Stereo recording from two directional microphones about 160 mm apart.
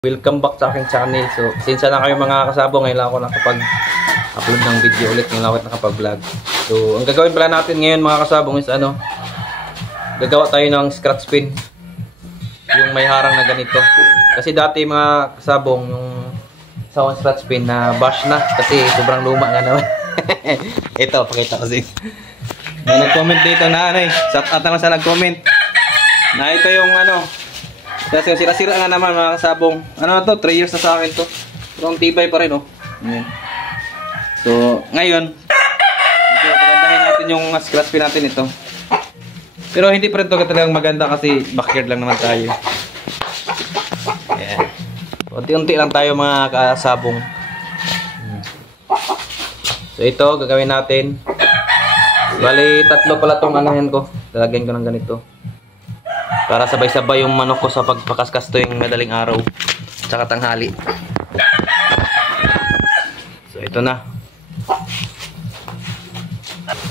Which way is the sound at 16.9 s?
10° right (ahead or behind).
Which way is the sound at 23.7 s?
10° left (ahead or behind).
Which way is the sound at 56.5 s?
10° left (ahead or behind).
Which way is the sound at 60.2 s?
15° left (ahead or behind).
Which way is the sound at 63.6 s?
Centre (ahead or behind).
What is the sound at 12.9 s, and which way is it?
Speech, centre (ahead or behind).